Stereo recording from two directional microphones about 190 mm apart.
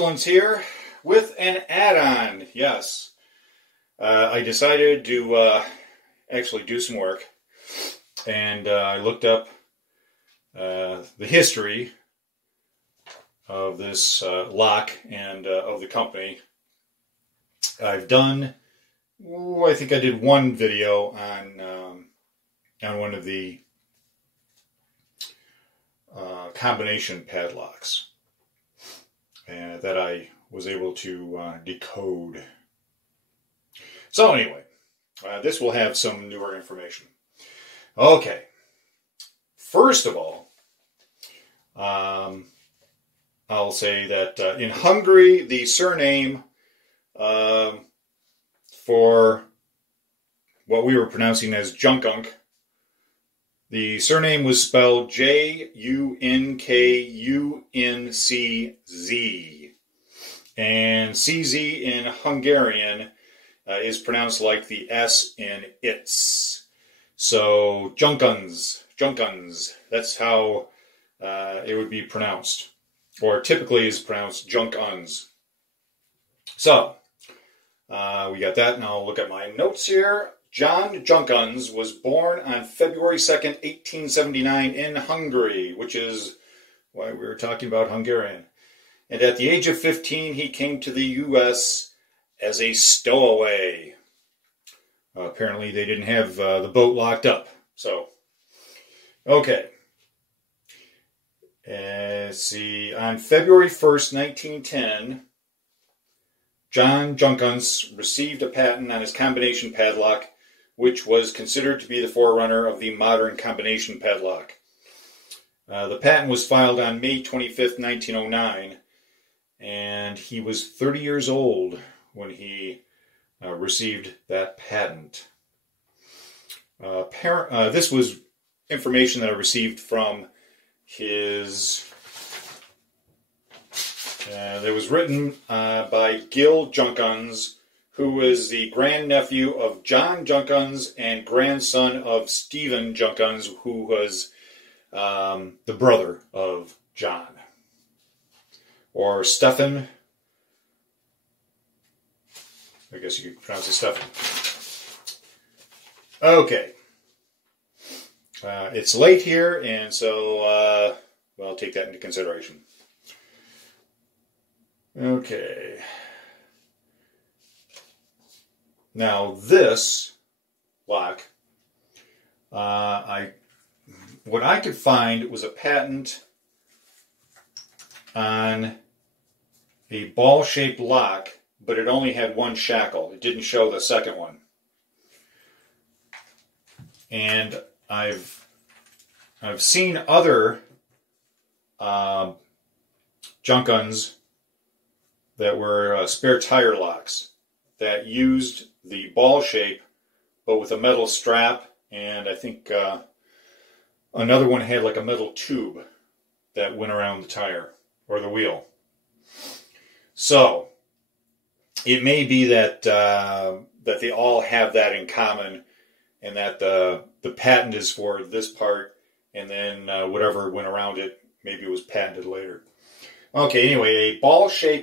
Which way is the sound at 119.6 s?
60° left (ahead or behind).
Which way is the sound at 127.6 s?
55° left (ahead or behind).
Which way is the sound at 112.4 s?
55° left (ahead or behind).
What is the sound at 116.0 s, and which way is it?
Speech, 55° left (ahead or behind).